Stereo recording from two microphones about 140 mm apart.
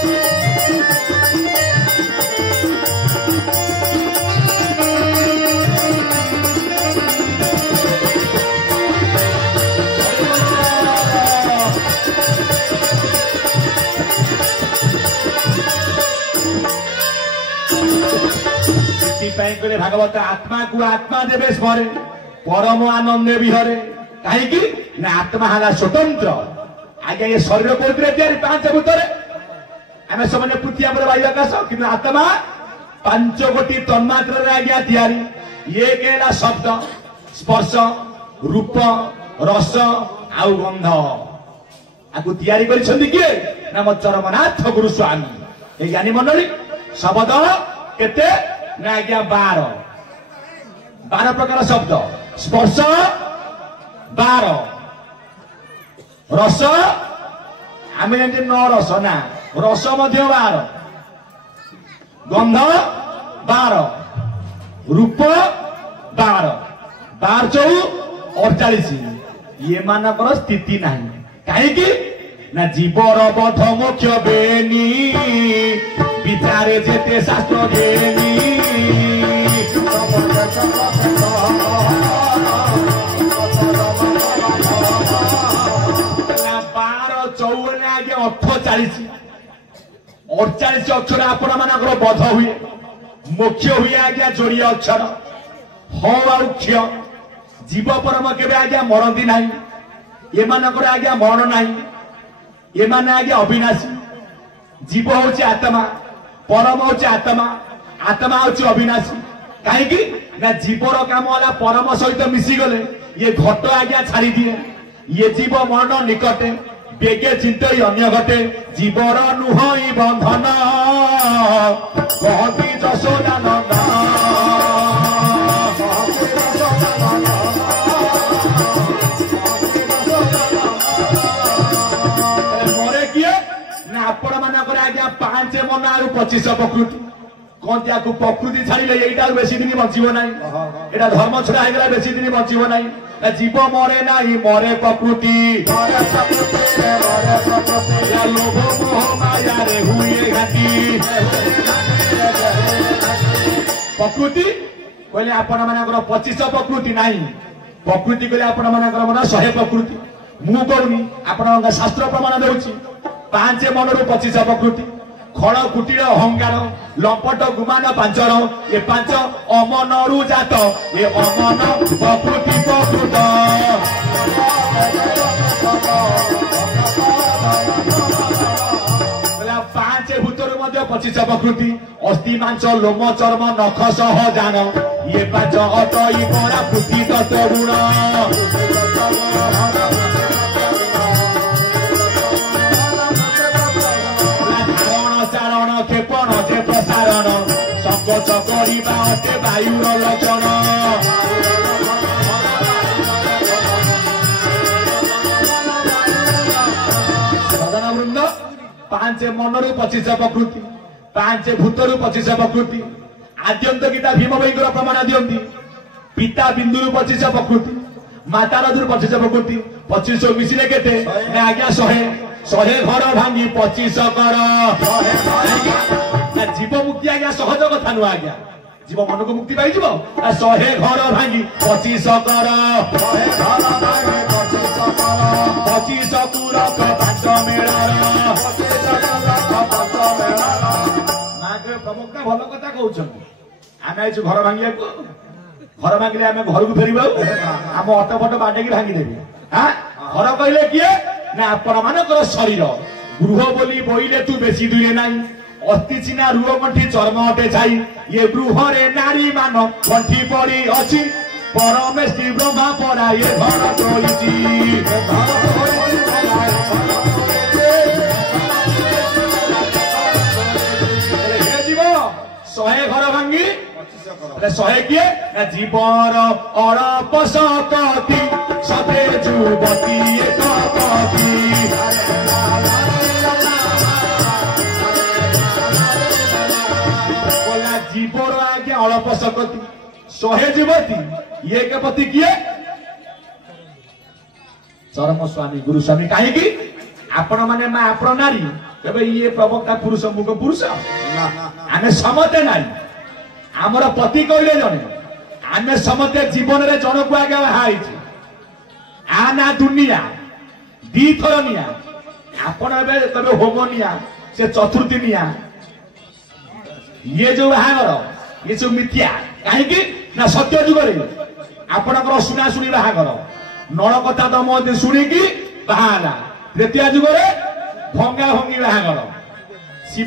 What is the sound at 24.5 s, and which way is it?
Speech, 35° right (ahead or behind).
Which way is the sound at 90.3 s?
35° right (ahead or behind).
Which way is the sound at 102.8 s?
35° right (ahead or behind).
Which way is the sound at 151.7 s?
35° right (ahead or behind).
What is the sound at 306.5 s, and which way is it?
A man's voice, 35° right (ahead or behind).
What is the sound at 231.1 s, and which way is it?
Speech, 35° right (ahead or behind).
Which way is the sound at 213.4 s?
35° right (ahead or behind).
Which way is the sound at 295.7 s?
35° right (ahead or behind).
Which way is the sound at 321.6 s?
35° right (ahead or behind).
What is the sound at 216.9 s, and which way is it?
Speech, 35° right (ahead or behind).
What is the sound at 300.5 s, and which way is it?
A man's voice, 35° right (ahead or behind).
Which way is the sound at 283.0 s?
30° right (ahead or behind).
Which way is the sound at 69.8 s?
35° right (ahead or behind).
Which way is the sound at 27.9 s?
35° right (ahead or behind).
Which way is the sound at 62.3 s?
35° right (ahead or behind).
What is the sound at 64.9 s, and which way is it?
A man's voice, 35° right (ahead or behind).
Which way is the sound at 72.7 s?
35° right (ahead or behind).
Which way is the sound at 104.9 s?
35° right (ahead or behind).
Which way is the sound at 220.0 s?
35° right (ahead or behind).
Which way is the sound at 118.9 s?
35° right (ahead or behind).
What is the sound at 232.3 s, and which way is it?
Music, 35° right (ahead or behind).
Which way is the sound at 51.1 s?
35° right (ahead or behind).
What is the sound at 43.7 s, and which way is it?
Speech, 35° right (ahead or behind).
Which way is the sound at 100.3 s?
35° right (ahead or behind).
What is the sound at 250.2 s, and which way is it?
Speech, 35° right (ahead or behind).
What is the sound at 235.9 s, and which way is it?
Music, 35° right (ahead or behind).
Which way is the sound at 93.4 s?
35° right (ahead or behind).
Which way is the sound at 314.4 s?
35° right (ahead or behind).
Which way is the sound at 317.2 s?
35° right (ahead or behind).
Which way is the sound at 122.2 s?
35° right (ahead or behind).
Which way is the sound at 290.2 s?
35° right (ahead or behind).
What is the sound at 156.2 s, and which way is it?
Speech, 35° right (ahead or behind).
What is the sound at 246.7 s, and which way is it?
Speech, 35° right (ahead or behind).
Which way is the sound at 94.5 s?
35° right (ahead or behind).